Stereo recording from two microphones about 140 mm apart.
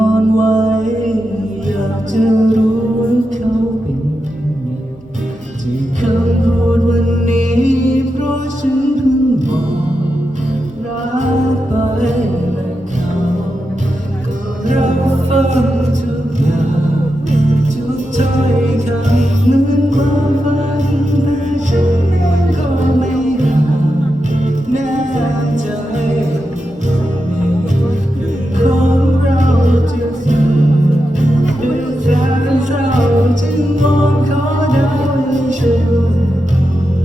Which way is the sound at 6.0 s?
60° right (ahead or behind).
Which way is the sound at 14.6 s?
60° right (ahead or behind).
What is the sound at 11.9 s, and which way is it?
Music, 60° right (ahead or behind).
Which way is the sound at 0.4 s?
60° right (ahead or behind).